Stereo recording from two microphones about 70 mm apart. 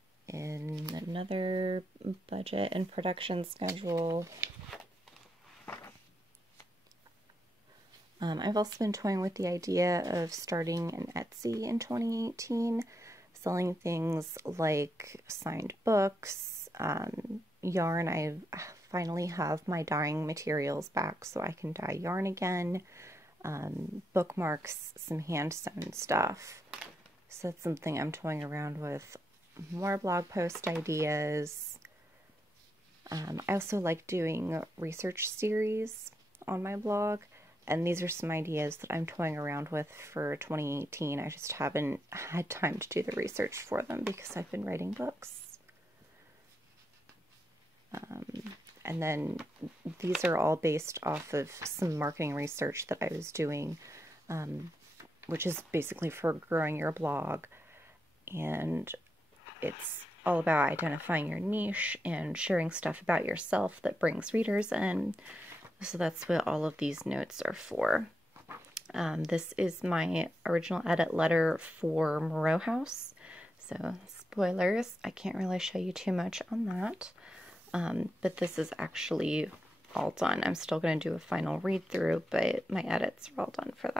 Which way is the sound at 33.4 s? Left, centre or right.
Right.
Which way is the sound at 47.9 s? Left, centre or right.
Right.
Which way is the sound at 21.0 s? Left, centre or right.
Right.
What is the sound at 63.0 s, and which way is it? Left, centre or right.
Speech, centre.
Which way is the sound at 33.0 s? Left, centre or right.
Right.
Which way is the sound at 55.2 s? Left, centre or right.
Right.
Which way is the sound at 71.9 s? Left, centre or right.
Centre.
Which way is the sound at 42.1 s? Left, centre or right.
Right.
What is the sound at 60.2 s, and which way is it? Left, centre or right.
Speech, centre.